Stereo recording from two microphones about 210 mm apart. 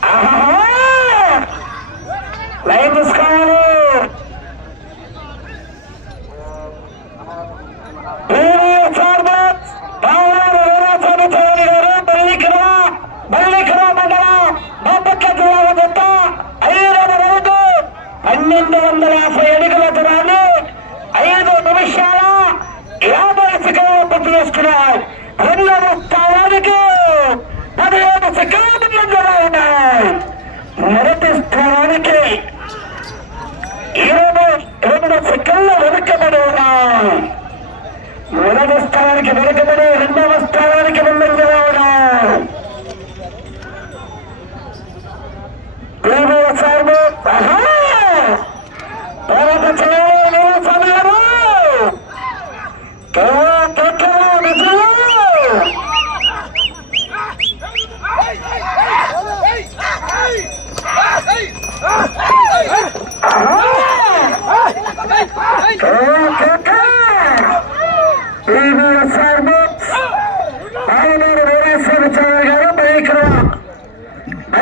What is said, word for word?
Line తీసుకోవాలి. పన్నెండు వందల యాభై అడుగుల దూరాన్ని ఐదు నిమిషాల యాభై సెకండ్లు పూర్తి చేసుకున్నారు. రెండవ స్థానానికి పదిహేను సెకండ్లు ముందుగా ఉన్నాయి. మొదటి స్థానానికి ఇరవై రెండు సెకండ్లు వెనుకబడి ఉన్నాయి. మొదటి స్థానానికి వెనుకబడి రెండవ స్థానానికి ముందుగా ఉన్నాయి.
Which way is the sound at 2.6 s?
30° right (ahead or behind).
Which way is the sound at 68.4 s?
55° left (ahead or behind).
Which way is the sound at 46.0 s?
30° right (ahead or behind).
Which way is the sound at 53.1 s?
25° right (ahead or behind).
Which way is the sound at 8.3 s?
30° right (ahead or behind).